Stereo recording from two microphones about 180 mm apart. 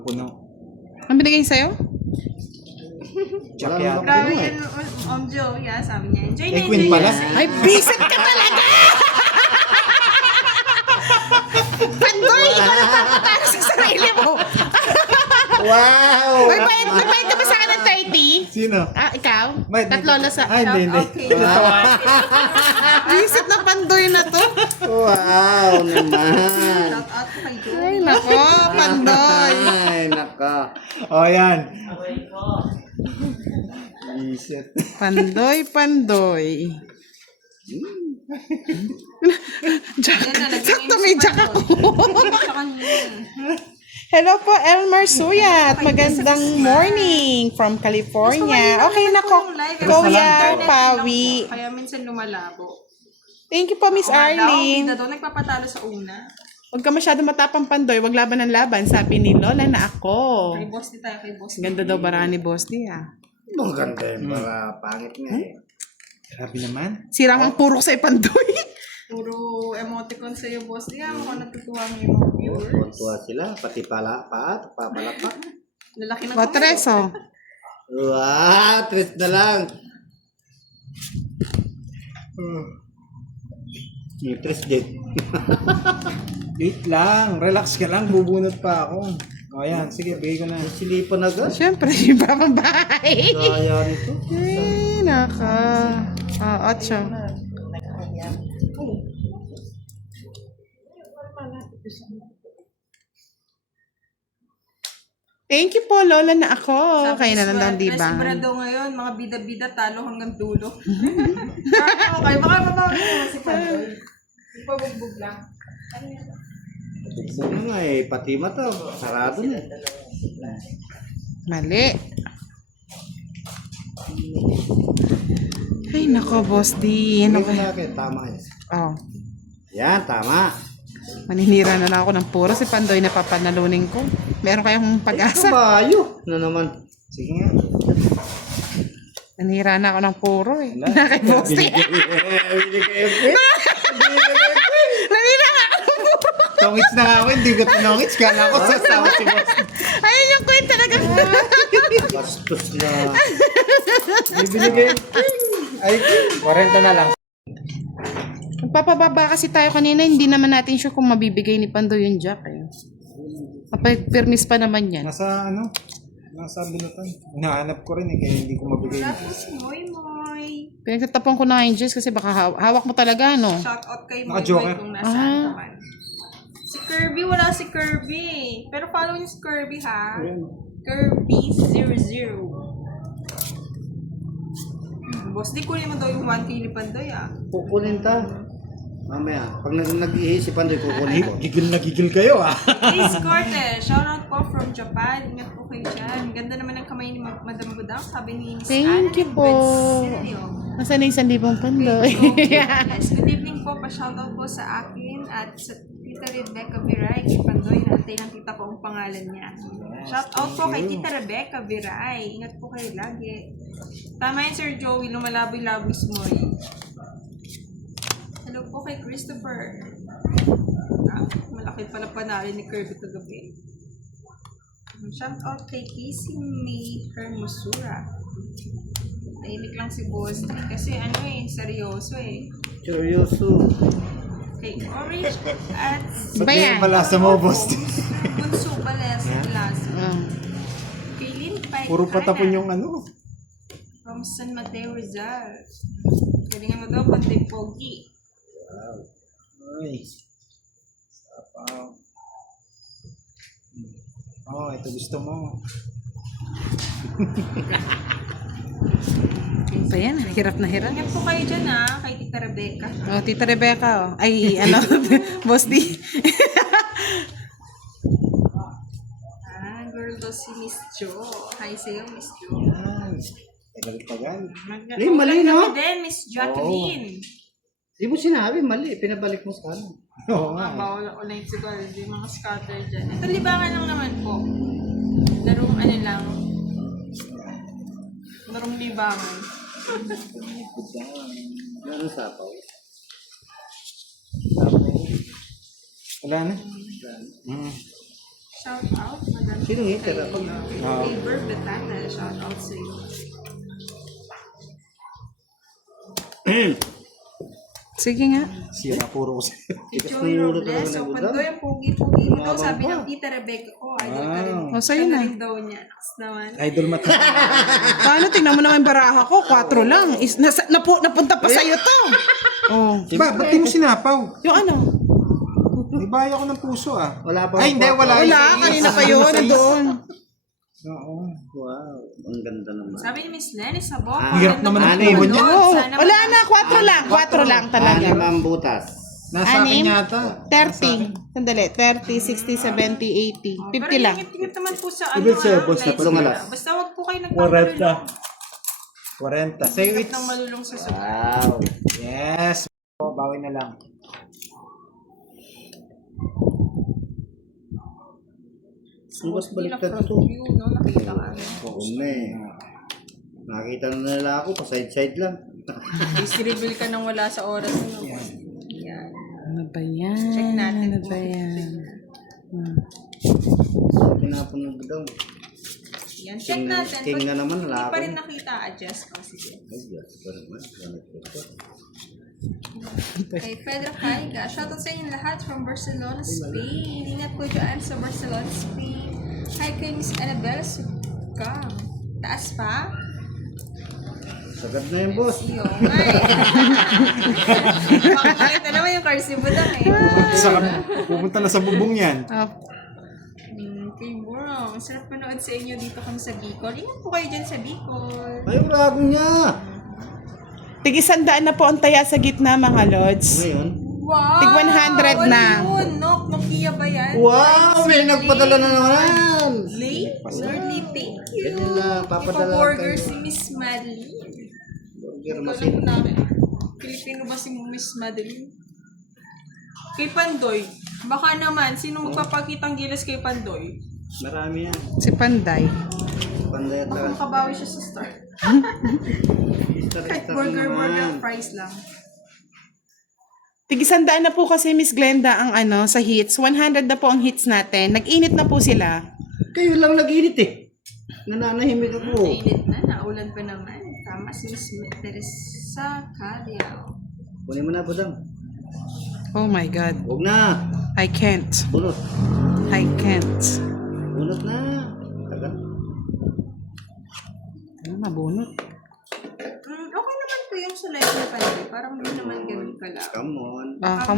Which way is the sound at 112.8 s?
50° left (ahead or behind).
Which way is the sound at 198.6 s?
55° left (ahead or behind).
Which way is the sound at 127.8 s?
40° right (ahead or behind).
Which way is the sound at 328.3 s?
65° left (ahead or behind).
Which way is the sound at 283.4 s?
60° right (ahead or behind).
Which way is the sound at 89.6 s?
40° right (ahead or behind).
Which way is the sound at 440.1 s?
55° right (ahead or behind).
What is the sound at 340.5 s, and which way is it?
A woman's voice, 40° left (ahead or behind).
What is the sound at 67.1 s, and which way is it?
A woman's voice, 60° left (ahead or behind).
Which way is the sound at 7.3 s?
55° left (ahead or behind).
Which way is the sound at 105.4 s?
45° left (ahead or behind).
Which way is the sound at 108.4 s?
60° right (ahead or behind).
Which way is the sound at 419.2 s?
40° right (ahead or behind).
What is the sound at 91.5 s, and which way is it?
Speech, 60° left (ahead or behind).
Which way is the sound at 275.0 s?
55° right (ahead or behind).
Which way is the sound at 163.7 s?
55° left (ahead or behind).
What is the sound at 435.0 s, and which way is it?
Speech, 60° left (ahead or behind).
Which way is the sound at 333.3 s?
55° right (ahead or behind).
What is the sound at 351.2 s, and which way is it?
Cap gun, 35° right (ahead or behind).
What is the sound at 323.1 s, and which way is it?
Speech, 35° right (ahead or behind).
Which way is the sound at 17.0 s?
55° left (ahead or behind).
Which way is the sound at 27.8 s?
65° left (ahead or behind).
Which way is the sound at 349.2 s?
35° right (ahead or behind).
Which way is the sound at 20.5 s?
35° right (ahead or behind).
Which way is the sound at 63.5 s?
45° right (ahead or behind).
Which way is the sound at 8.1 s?
55° left (ahead or behind).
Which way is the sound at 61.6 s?
45° left (ahead or behind).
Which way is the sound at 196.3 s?
60° right (ahead or behind).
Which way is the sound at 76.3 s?
60° left (ahead or behind).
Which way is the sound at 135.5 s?
50° right (ahead or behind).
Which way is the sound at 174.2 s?
40° right (ahead or behind).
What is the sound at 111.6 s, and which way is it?
Speech, 65° left (ahead or behind).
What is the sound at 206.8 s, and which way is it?
A woman's voice, 55° right (ahead or behind).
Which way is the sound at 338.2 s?
45° right (ahead or behind).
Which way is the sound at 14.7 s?
50° left (ahead or behind).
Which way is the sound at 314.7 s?
60° left (ahead or behind).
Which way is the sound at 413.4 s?
45° right (ahead or behind).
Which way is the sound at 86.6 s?
40° right (ahead or behind).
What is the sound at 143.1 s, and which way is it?
Snicker, 75° left (ahead or behind).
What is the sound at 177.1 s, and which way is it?
A woman's voice, 60° right (ahead or behind).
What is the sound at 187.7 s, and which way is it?
Speech, 45° right (ahead or behind).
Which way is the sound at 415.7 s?
60° right (ahead or behind).